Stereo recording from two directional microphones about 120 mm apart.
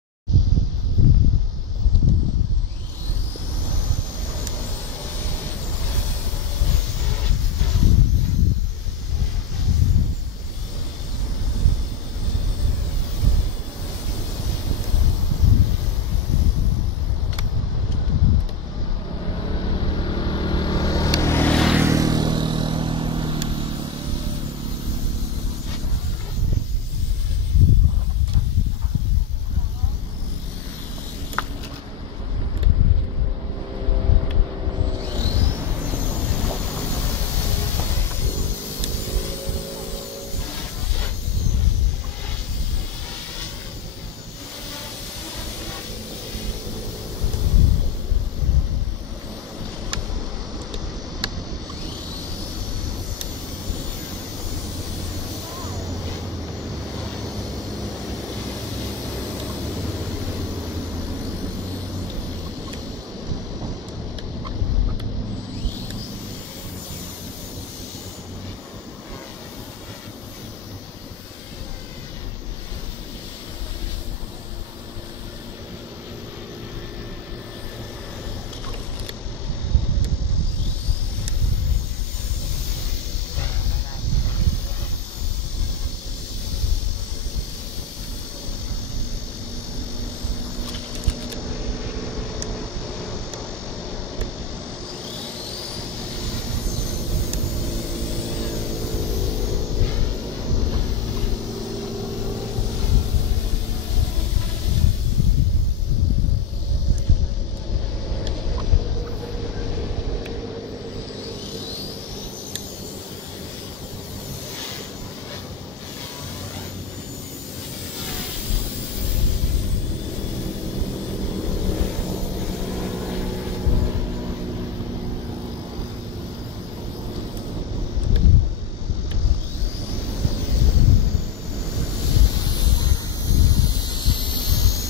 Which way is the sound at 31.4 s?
15° left (ahead or behind).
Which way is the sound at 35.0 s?
30° right (ahead or behind).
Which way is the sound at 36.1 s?
10° left (ahead or behind).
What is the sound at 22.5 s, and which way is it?
Vehicle, 40° right (ahead or behind).